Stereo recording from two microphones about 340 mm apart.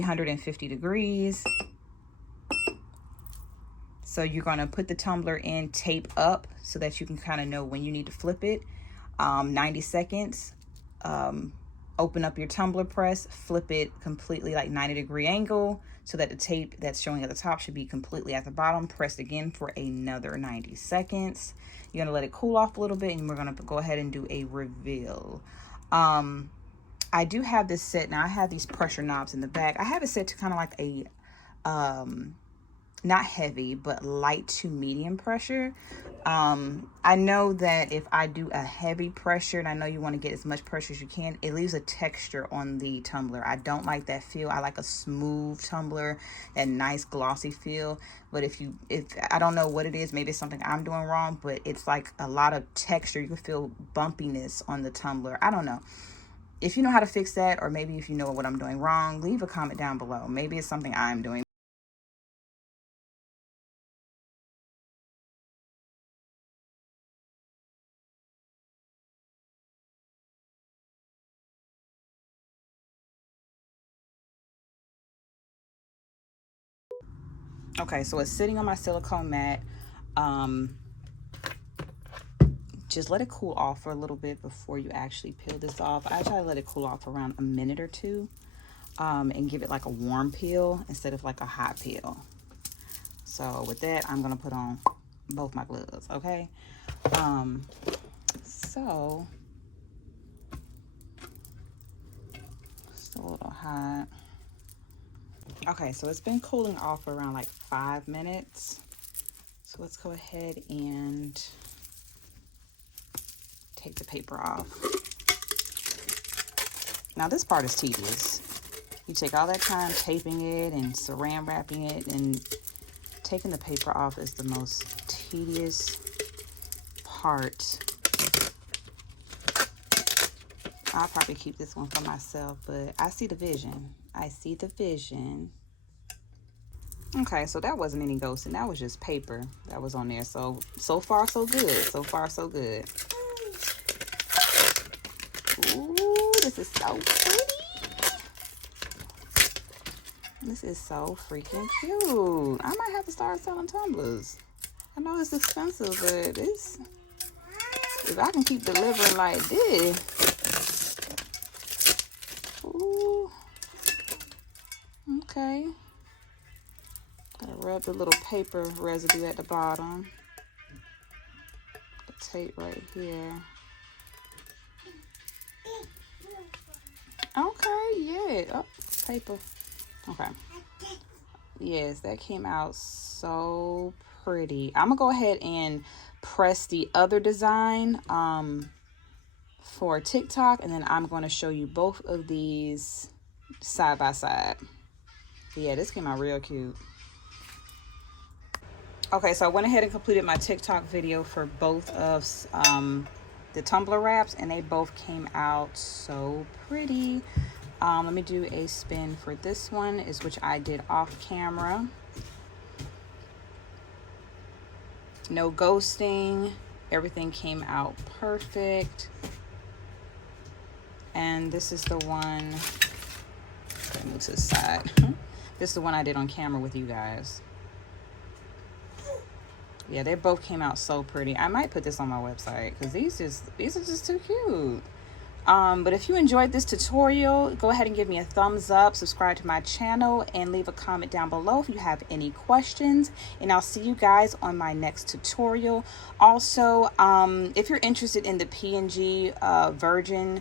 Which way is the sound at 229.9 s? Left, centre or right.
Centre.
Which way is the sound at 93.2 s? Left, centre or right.
Centre.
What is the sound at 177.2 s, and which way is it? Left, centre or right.
Speech, centre.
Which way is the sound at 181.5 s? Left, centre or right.
Centre.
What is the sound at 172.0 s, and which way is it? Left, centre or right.
Music, centre.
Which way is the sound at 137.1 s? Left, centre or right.
Centre.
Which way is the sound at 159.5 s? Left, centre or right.
Centre.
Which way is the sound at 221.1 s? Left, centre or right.
Centre.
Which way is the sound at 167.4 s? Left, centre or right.
Centre.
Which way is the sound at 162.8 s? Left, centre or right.
Centre.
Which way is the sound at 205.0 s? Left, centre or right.
Centre.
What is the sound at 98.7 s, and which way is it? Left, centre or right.
Speech, left.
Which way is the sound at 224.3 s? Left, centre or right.
Centre.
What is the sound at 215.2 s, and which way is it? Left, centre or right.
Speech, centre.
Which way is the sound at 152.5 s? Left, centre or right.
Centre.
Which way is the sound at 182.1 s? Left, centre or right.
Centre.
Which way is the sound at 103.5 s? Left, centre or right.
Centre.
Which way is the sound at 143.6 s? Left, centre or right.
Centre.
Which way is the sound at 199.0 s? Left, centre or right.
Centre.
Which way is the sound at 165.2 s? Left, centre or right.
Centre.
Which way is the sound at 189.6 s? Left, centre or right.
Centre.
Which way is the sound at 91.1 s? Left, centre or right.
Centre.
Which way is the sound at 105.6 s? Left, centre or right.
Left.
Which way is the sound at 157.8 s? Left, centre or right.
Centre.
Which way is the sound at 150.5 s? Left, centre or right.
Centre.